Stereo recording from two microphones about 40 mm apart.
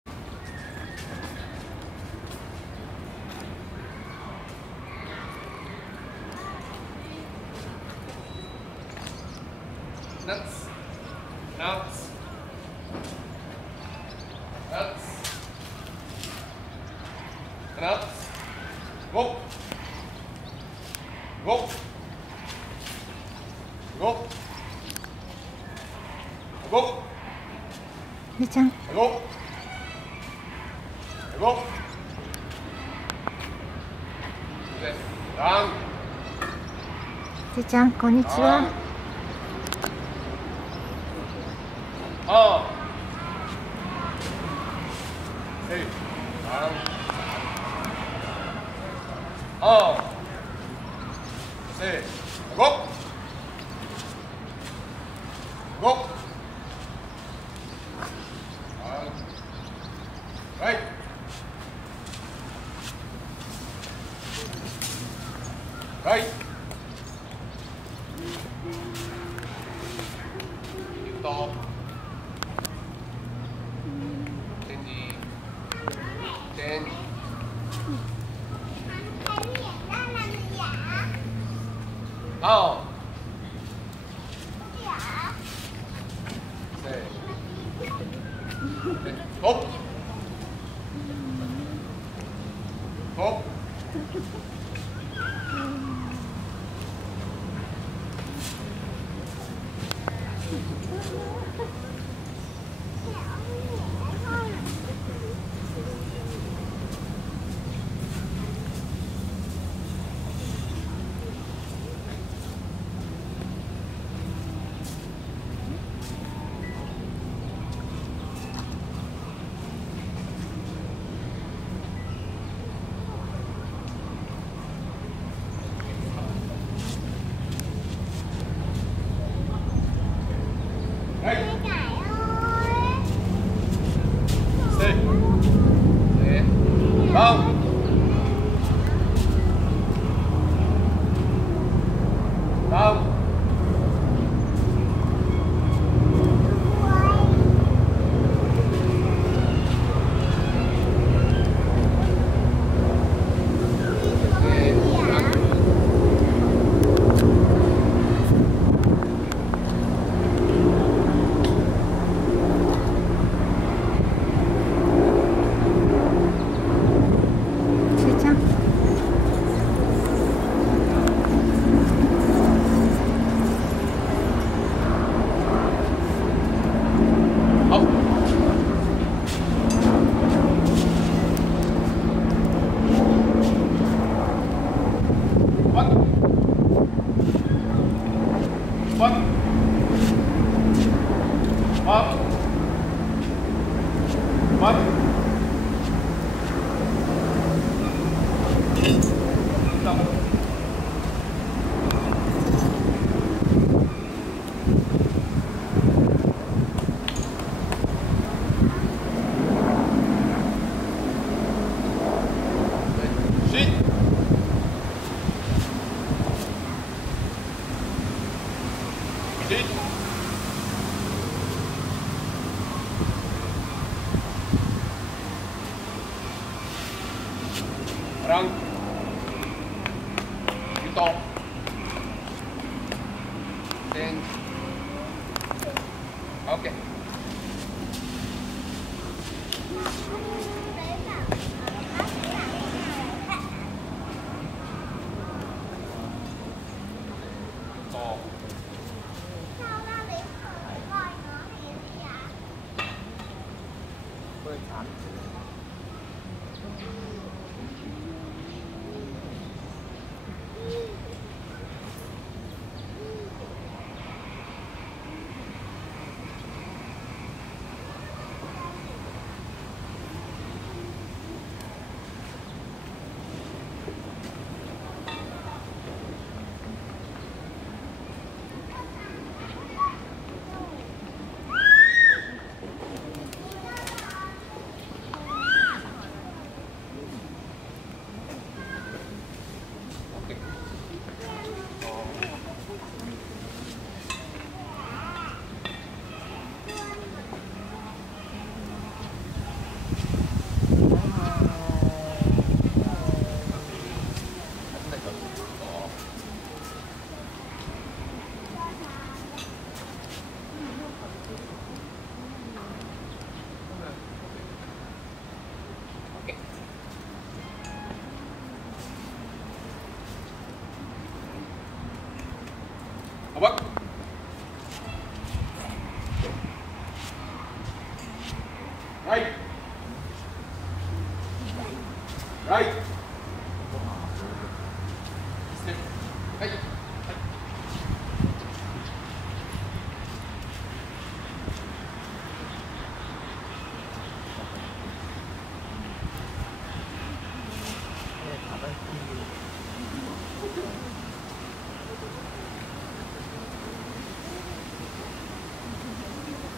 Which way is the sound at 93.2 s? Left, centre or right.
Centre.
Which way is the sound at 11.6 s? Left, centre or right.
Centre.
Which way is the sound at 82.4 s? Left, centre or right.
Centre.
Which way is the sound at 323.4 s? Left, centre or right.
Centre.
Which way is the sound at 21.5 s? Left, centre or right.
Centre.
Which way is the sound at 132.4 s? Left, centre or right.
Centre.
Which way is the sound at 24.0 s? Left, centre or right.
Centre.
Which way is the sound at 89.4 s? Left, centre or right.
Right.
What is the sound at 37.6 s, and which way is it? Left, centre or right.
Speech, centre.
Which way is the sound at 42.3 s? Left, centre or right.
Centre.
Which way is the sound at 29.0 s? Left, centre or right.
Centre.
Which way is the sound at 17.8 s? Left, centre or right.
Centre.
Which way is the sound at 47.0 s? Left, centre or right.
Centre.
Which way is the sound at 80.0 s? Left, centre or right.
Left.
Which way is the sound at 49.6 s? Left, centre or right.
Centre.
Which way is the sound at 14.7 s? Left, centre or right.
Centre.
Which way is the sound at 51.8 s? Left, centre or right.
Centre.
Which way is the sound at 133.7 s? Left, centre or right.
Centre.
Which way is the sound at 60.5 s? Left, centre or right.
Centre.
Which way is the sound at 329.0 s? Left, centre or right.
Centre.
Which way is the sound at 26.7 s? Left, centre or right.
Right.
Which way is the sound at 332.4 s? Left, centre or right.
Centre.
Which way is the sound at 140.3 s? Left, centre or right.
Centre.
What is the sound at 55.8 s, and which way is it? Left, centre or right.
Speech, centre.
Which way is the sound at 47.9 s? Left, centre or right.
Centre.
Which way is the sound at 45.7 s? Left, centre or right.
Centre.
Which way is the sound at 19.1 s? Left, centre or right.
Centre.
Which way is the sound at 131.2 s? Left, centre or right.
Centre.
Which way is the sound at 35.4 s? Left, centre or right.
Centre.